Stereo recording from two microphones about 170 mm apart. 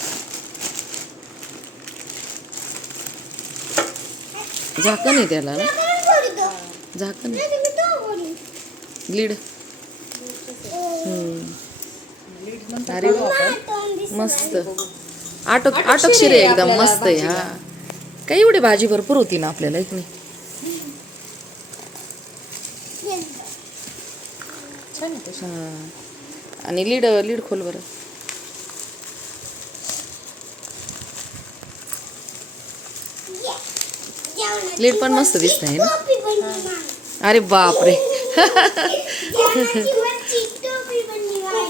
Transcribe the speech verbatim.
झाकण आहे त्याला ना, झाकण लीड. अरे मस्त आटक आटक शिरे एकदम मस्त आहे. हा काही एवढी भाजी भरपूर होती ना आपल्याला, एक नाही हा. आणि लीड लीड खोल बरं. लीड पण मस्त दिसत आहे ना. अरे बापरे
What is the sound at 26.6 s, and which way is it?
Speech, centre (ahead or behind).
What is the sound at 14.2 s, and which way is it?
A woman's voice, 10° right (ahead or behind).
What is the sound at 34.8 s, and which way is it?
Speech, centre (ahead or behind).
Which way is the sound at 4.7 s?
30° right (ahead or behind).